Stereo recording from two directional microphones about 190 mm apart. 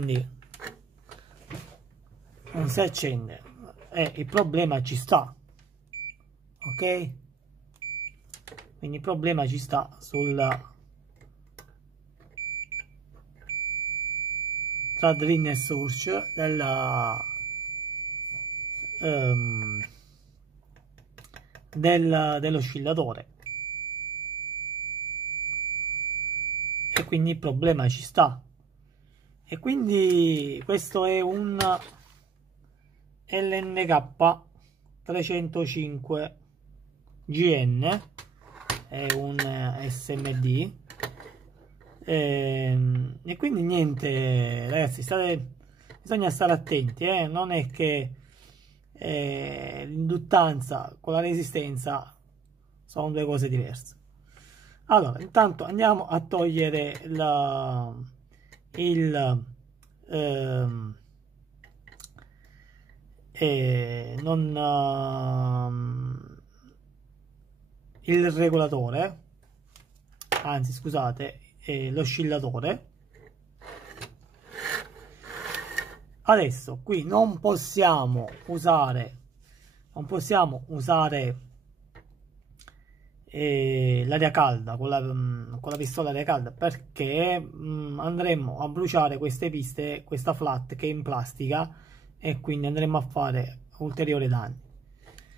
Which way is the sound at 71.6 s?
15° right (ahead or behind).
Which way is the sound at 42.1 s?
15° right (ahead or behind).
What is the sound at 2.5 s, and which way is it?
Speech, 15° right (ahead or behind).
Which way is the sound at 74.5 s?
Centre (ahead or behind).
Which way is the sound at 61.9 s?
20° right (ahead or behind).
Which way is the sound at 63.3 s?
15° right (ahead or behind).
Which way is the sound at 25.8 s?
20° right (ahead or behind).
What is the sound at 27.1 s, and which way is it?
Speech, 20° right (ahead or behind).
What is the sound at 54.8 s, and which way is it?
Speech, 15° right (ahead or behind).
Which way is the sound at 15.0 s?
20° right (ahead or behind).